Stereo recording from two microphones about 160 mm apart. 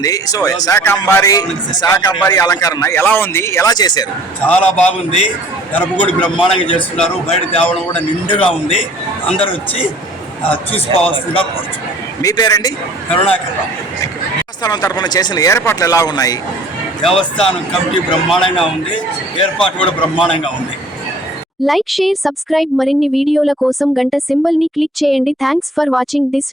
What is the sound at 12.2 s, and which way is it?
Speech, 20° left (ahead or behind).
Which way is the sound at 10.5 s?
10° left (ahead or behind).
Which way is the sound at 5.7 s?
10° left (ahead or behind).